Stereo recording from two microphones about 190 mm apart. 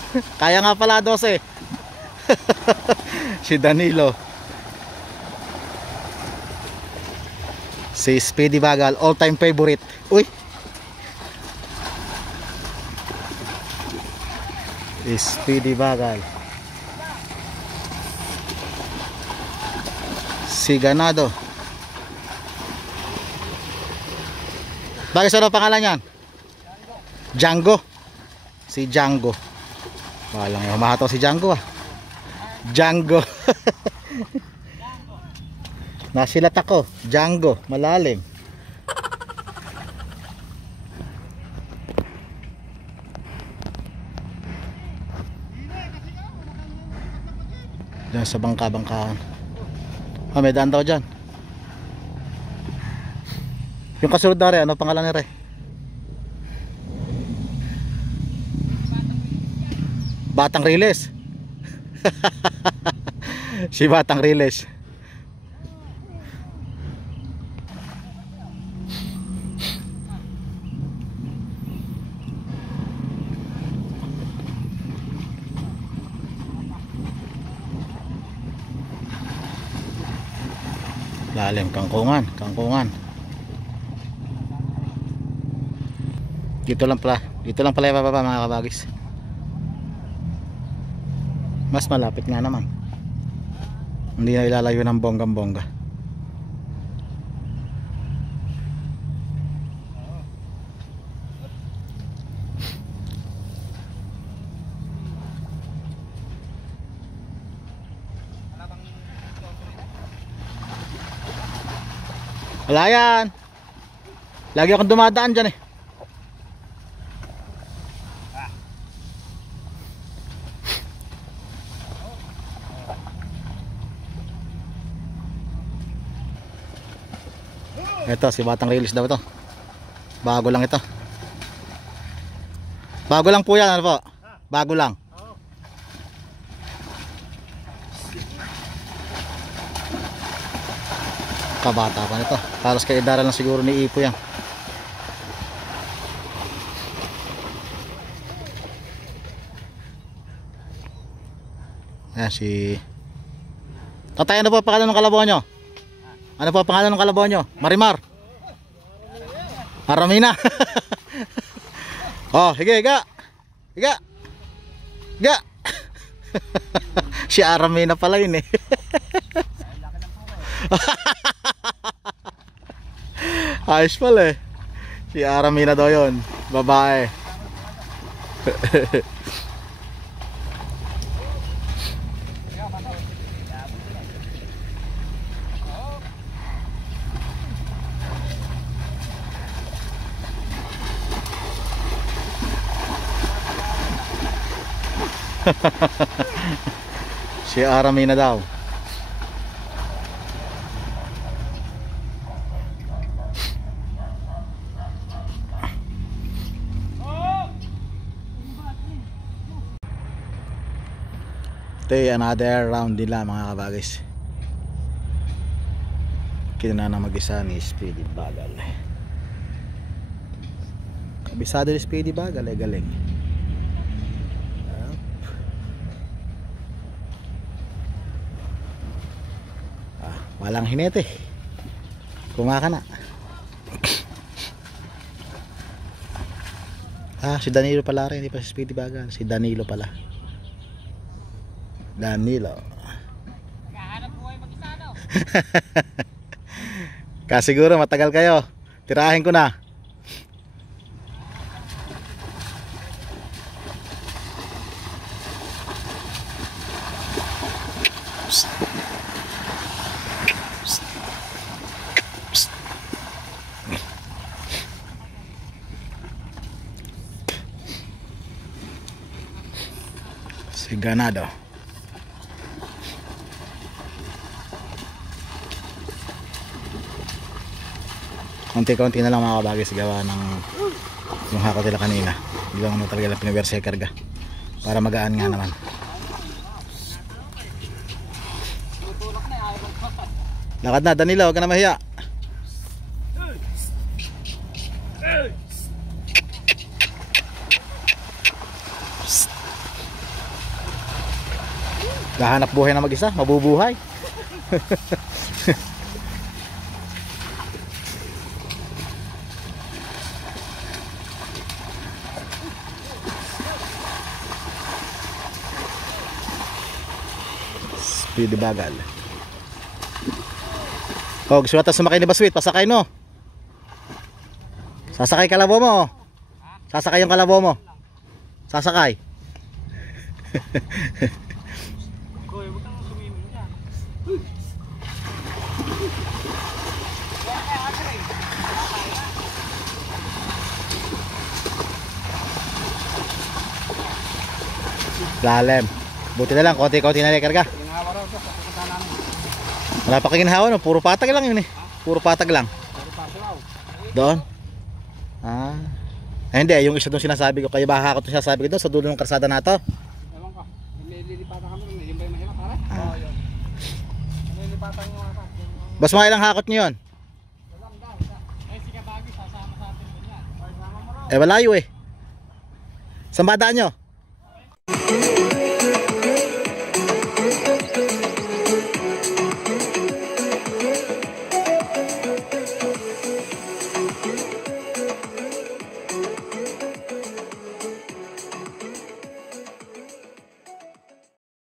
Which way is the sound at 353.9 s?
Centre (ahead or behind).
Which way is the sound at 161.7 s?
5° right (ahead or behind).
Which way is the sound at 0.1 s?
5° left (ahead or behind).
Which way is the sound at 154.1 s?
5° left (ahead or behind).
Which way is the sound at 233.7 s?
5° right (ahead or behind).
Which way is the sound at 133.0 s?
Centre (ahead or behind).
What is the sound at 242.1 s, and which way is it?
Speech, 15° right (ahead or behind).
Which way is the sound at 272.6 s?
Centre (ahead or behind).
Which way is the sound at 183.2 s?
55° right (ahead or behind).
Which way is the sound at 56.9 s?
55° right (ahead or behind).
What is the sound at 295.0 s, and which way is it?
Vehicle, 55° left (ahead or behind).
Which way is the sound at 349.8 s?
5° left (ahead or behind).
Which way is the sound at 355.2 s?
5° left (ahead or behind).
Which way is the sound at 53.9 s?
10° left (ahead or behind).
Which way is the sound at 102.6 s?
5° left (ahead or behind).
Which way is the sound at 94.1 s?
5° left (ahead or behind).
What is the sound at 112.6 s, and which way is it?
A man's voice, 5° left (ahead or behind).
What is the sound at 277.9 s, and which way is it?
Speech, 5° left (ahead or behind).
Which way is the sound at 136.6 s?
Centre (ahead or behind).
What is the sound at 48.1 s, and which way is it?
Speech, centre (ahead or behind).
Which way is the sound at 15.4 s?
10° left (ahead or behind).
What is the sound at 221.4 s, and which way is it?
Speech, 10° right (ahead or behind).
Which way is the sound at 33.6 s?
15° right (ahead or behind).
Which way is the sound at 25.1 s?
Centre (ahead or behind).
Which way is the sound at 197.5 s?
Centre (ahead or behind).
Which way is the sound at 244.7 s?
Centre (ahead or behind).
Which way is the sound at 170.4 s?
Centre (ahead or behind).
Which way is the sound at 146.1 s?
30° right (ahead or behind).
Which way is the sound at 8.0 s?
Centre (ahead or behind).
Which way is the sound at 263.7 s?
Centre (ahead or behind).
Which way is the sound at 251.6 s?
Centre (ahead or behind).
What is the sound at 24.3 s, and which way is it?
Boat, 40° right (ahead or behind).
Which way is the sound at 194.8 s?
Centre (ahead or behind).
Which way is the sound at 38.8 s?
Centre (ahead or behind).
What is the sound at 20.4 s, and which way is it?
Speech, centre (ahead or behind).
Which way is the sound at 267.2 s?
15° left (ahead or behind).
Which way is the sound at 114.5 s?
5° left (ahead or behind).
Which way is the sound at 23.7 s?
40° right (ahead or behind).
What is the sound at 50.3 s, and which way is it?
Speech, centre (ahead or behind).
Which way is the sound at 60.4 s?
10° right (ahead or behind).